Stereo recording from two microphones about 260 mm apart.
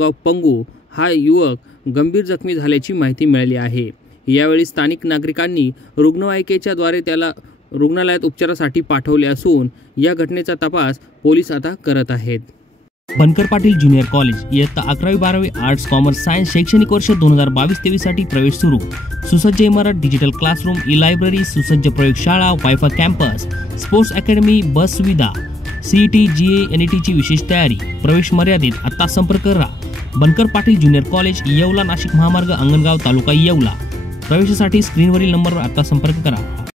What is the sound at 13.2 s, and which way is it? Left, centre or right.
Speech, left.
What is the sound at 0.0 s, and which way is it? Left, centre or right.
A man's voice, left.